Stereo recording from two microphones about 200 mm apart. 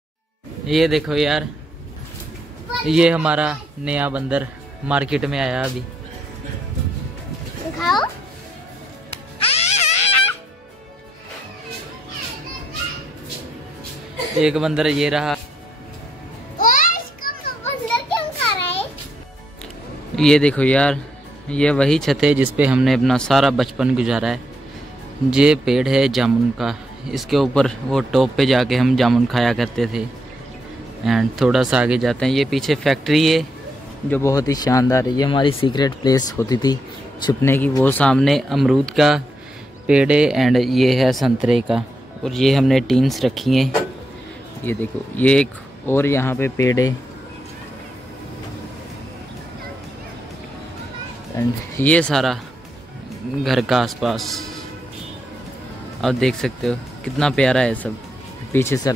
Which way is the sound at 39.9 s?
5° right (ahead or behind).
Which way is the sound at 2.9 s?
5° right (ahead or behind).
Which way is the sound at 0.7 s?
Centre (ahead or behind).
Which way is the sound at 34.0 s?
15° left (ahead or behind).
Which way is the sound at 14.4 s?
5° right (ahead or behind).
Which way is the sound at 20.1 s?
5° left (ahead or behind).